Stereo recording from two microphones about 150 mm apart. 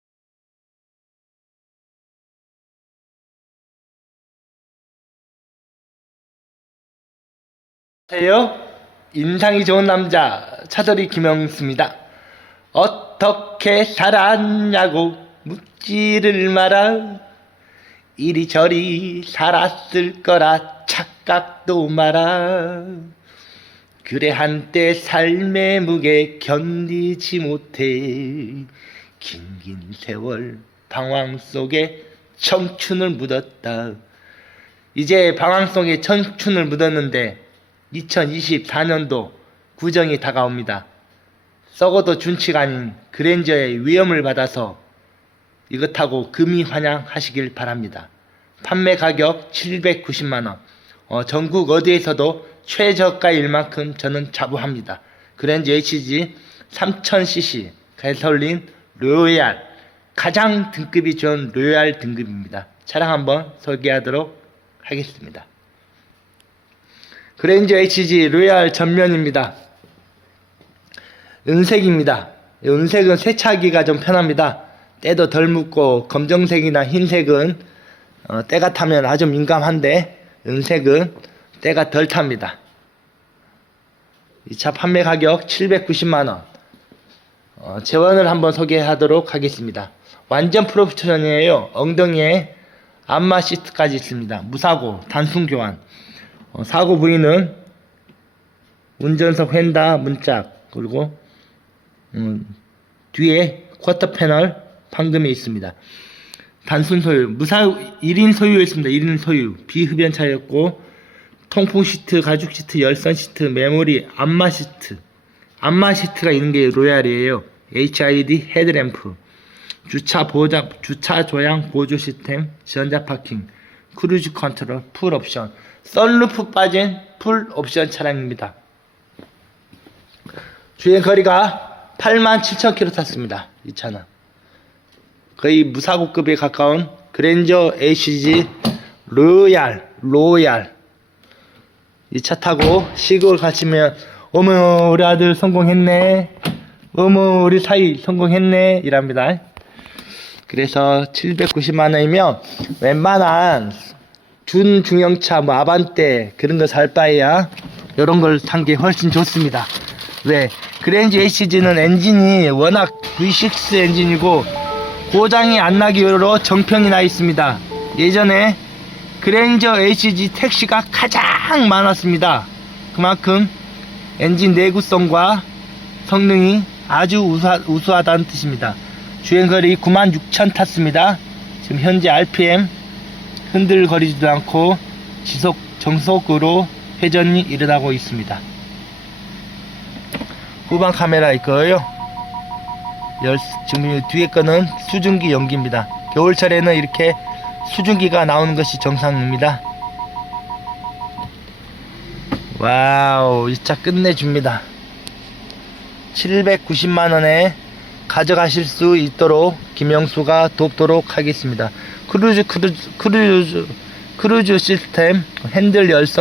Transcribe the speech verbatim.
안녕하세요. 인상이 좋은 남자 차돌이 김영수입니다. 어떻게 살았냐고 묻지를 마라. 이리저리 살았을 거라 착각도 마라. 그래 한때 삶의 무게 견디지 못해 긴긴 세월 방황 속에 청춘을 묻었다. 이제 방황 속에 청춘을 묻었는데 이천이십사 년도 구정이 다가옵니다. 썩어도 준치가 아닌 그랜저의 위험을 받아서 이것하고 금이 환영하시길 바랍니다. 판매 가격 칠백구십만 원. 어, 전국 어디에서도 최저가일 만큼 저는 자부합니다. 그랜저 에이치지 삼천 씨씨 가솔린 로얄, 가장 등급이 좋은 로얄 등급입니다. 차량 한번 소개하도록 하겠습니다. 그랜저 에이치지 로얄 전면입니다. 은색입니다. 은색은 세차하기가 좀 편합니다. 때도 덜 묻고 검정색이나 흰색은 어, 때가 타면 아주 민감한데 은색은 때가 덜 탑니다. 이 차 판매 가격 칠백구십만 원. 어, 재원을 한번 소개하도록 하겠습니다. 완전 프로옵션이에요. 엉덩이에 안마 시트까지 있습니다. 무사고 단순 교환. 어, 사고 부위는 운전석 휀다 문짝, 그리고 음, 뒤에 쿼터 패널 판금이 있습니다. 단순 소유, 무사 일 인 소유였습니다. 일 인 소유, 비흡연차였고 통풍 시트, 가죽 시트, 열선 시트, 메모리, 안마 시트. 안마 시트가 있는 게 로얄이에요. 에이치아이디 헤드램프, 주차 보장, 주차 조향 보조 시스템, 전자 파킹, 크루즈 컨트롤, 풀 옵션, 썬루프 빠진 풀 옵션 차량입니다. 주행 거리가 팔만 칠천 킬로미터 탔습니다. 이 차는 거의 무사고급에 가까운 그랜저 에이치지 로얄, 로얄. 이 차 타고 시골 가시면 어머 우리 아들 성공했네, 어머 우리 사위 성공했네 이랍니다. 그래서 칠백구십만 원이면 웬만한 준중형차 뭐 아반떼 그런 거 살 바에야 이런 걸 산 게 훨씬 좋습니다. 왜? 그랜저 에이치지는 엔진이 워낙 브이 식스 엔진이고 고장이 안 나기 위로 정평이 나 있습니다. 예전에 그랜저 에이치지 택시가 가장 많았습니다. 그만큼 엔진 내구성과 성능이 아주 우수하, 우수하다는 뜻입니다. 주행거리 구만 육천 탔습니다. 지금 현재 알피엠 흔들거리지도 않고 지속 정속으로 회전이 일어나고 있습니다. 후방 카메라 있고요. 열, 지금 뒤에 거는 수증기 연기입니다. 겨울철에는 이렇게 수증기가 나오는 것이 정상입니다. 와우, 이 차 끝내줍니다. 칠백구십만 원에 가져가실 수 있도록 김영수가 돕도록 하겠습니다. 크루즈 크루즈 크루즈 크루즈 시스템, 핸들 열선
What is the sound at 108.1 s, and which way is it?
A man's voice, 10° right (ahead or behind).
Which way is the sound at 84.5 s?
Centre (ahead or behind).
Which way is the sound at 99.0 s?
15° left (ahead or behind).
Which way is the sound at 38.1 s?
5° left (ahead or behind).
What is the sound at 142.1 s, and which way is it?
Speech, centre (ahead or behind).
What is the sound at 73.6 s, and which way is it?
A man's voice, 5° left (ahead or behind).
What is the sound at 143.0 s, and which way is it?
Speech, 15° left (ahead or behind).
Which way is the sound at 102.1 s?
35° left (ahead or behind).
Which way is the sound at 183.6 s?
50° left (ahead or behind).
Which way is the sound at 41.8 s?
10° left (ahead or behind).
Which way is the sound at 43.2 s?
5° left (ahead or behind).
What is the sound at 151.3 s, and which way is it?
Speech, 5° right (ahead or behind).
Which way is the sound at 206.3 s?
20° left (ahead or behind).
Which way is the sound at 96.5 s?
25° left (ahead or behind).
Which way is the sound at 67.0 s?
5° right (ahead or behind).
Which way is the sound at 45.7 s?
Centre (ahead or behind).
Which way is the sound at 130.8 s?
5° left (ahead or behind).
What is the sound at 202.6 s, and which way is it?
Speech, centre (ahead or behind).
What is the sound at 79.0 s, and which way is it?
Speech, 20° left (ahead or behind).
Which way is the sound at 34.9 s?
Centre (ahead or behind).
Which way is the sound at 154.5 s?
20° left (ahead or behind).